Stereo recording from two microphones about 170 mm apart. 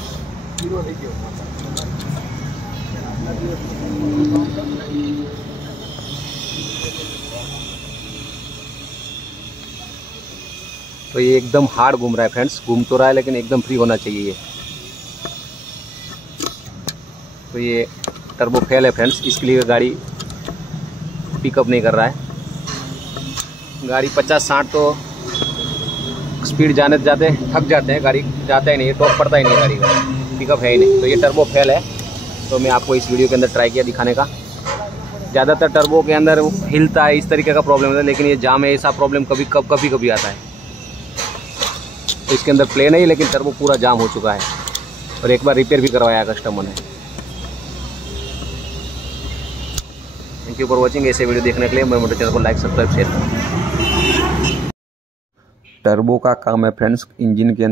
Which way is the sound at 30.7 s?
10° right (ahead or behind).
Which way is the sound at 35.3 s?
15° right (ahead or behind).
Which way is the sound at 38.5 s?
10° right (ahead or behind).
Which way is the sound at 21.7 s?
10° right (ahead or behind).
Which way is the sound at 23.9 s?
10° right (ahead or behind).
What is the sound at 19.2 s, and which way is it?
A man's voice, 5° right (ahead or behind).